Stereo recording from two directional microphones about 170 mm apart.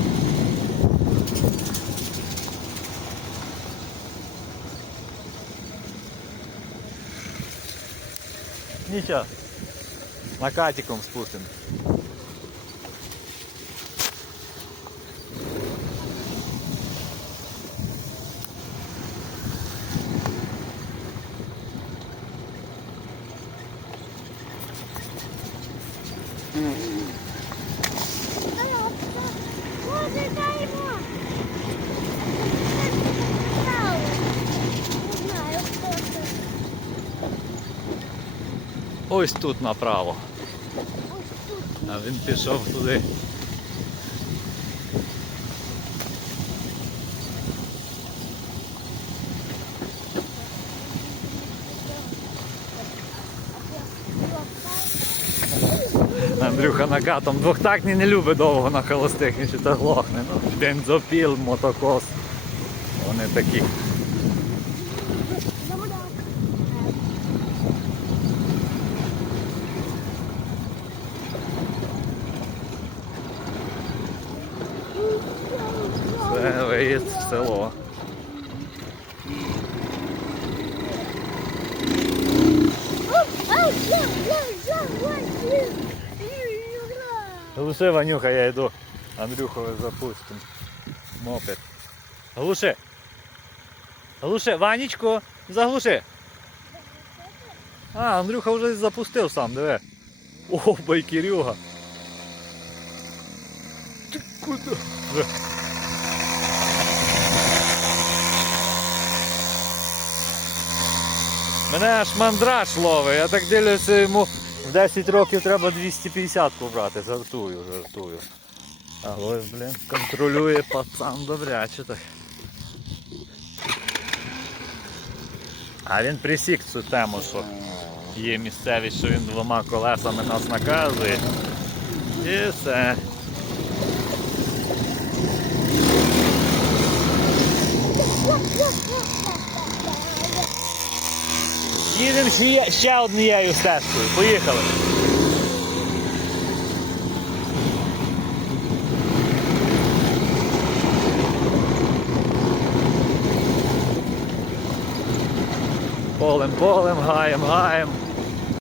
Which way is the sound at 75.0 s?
30° left (ahead or behind).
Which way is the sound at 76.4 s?
Centre (ahead or behind).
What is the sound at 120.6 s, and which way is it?
Speech, 25° left (ahead or behind).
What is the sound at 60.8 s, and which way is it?
Speech, 5° right (ahead or behind).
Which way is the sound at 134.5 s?
45° left (ahead or behind).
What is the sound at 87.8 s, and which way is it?
Speech, 10° right (ahead or behind).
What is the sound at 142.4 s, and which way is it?
Speech, 30° right (ahead or behind).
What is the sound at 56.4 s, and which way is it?
Speech, centre (ahead or behind).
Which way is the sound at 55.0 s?
90° left.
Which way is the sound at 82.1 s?
35° left (ahead or behind).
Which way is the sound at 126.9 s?
10° right (ahead or behind).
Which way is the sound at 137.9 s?
45° left (ahead or behind).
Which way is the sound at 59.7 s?
10° right (ahead or behind).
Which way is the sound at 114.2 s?
25° right (ahead or behind).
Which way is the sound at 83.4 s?
30° left (ahead or behind).